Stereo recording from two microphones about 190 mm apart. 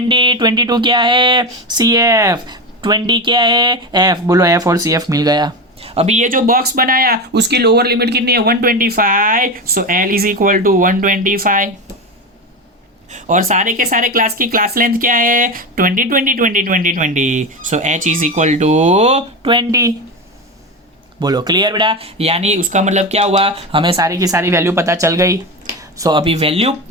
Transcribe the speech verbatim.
Twenty twenty two क्या है C F, twenty क्या है एफ, बोलो एफ और सी एफ मिल गया। अभी ये जो बॉक्स बनाया उसकी लोअर लिमिट कितनी है one twenty five, so L is equal to one twenty five और सारे के सारे क्लास की क्लास लेंथ क्या है twenty twenty twenty twenty twenty, so H is equal to twenty. बोलो क्लियर बेटा, यानी उसका मतलब क्या हुआ हमें सारी की सारी वैल्यू पता चल गई। सो so, अभी वैल्यू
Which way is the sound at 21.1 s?
20° right (ahead or behind).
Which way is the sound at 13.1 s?
40° right (ahead or behind).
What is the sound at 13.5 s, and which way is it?
Speech, 45° right (ahead or behind).